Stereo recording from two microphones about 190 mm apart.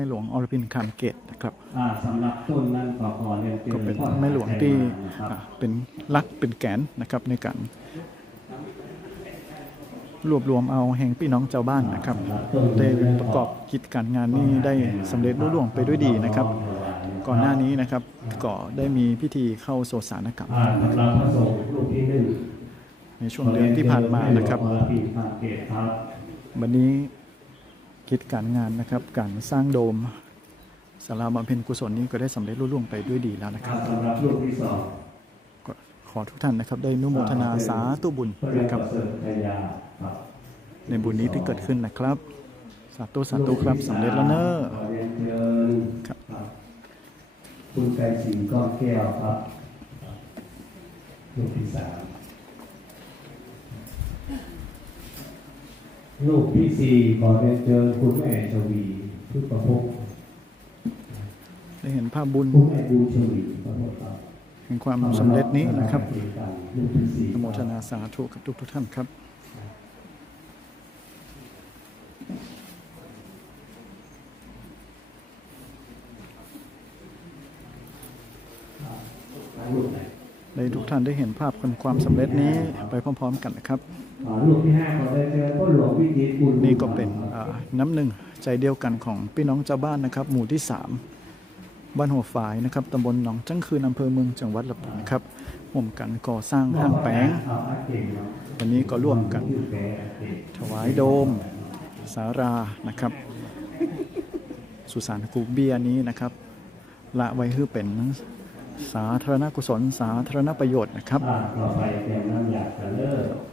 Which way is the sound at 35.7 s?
15° right (ahead or behind).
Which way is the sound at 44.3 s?
10° left (ahead or behind).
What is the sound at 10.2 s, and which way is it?
Speech, 5° right (ahead or behind).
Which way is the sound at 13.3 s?
5° right (ahead or behind).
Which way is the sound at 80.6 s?
5° right (ahead or behind).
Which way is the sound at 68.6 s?
Centre (ahead or behind).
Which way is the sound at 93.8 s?
15° right (ahead or behind).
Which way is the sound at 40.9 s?
10° right (ahead or behind).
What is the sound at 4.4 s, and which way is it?
A man's voice, 5° right (ahead or behind).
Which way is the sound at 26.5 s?
10° right (ahead or behind).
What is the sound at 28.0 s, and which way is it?
Speech, 15° right (ahead or behind).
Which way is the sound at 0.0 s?
5° right (ahead or behind).